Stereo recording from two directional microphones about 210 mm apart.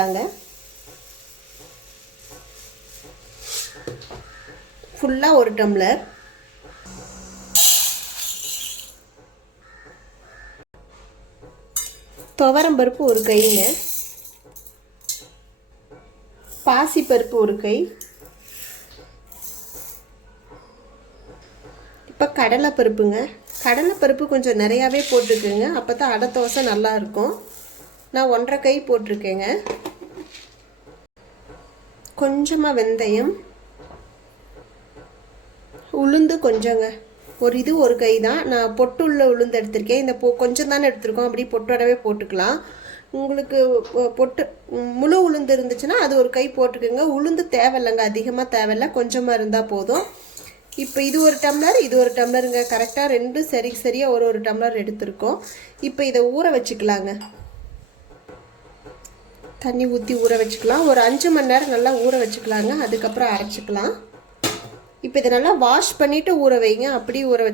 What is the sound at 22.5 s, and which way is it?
Speech, 35° right (ahead or behind).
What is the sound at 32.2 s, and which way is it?
Speech, 35° right (ahead or behind).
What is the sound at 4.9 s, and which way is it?
A woman's voice, 40° right (ahead or behind).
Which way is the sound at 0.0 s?
25° right (ahead or behind).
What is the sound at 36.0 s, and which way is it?
Speech, 35° right (ahead or behind).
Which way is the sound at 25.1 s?
30° right (ahead or behind).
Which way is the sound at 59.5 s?
50° right (ahead or behind).